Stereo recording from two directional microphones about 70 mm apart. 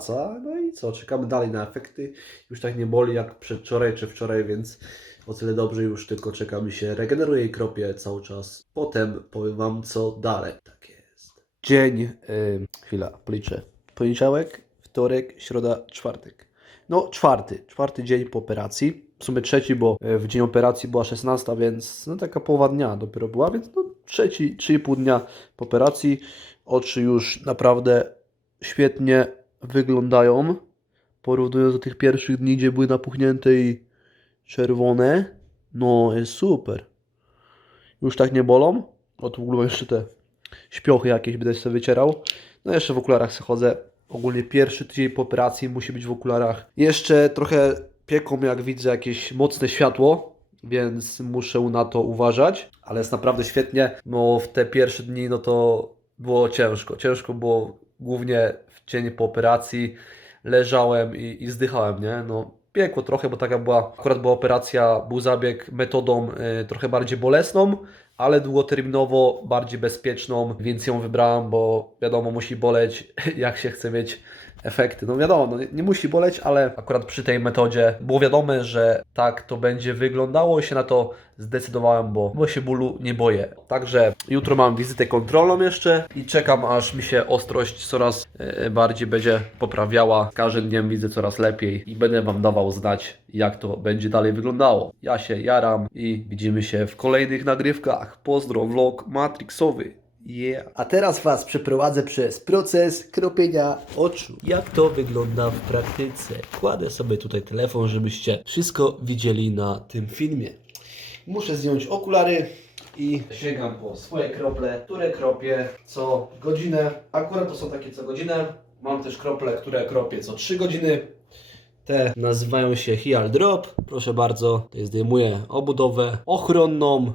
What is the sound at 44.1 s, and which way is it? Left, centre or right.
Speech, right.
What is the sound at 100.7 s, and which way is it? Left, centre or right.
Speech, right.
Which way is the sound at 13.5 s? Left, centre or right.
Centre.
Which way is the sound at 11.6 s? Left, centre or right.
Right.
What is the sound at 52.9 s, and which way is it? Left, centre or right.
Speech, right.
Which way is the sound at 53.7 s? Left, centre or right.
Right.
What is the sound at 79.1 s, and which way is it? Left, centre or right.
Speech, centre.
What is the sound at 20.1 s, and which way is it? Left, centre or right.
Speech, right.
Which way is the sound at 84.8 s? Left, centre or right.
Right.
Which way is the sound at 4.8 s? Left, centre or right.
Right.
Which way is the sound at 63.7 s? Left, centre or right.
Right.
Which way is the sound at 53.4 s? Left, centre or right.
Right.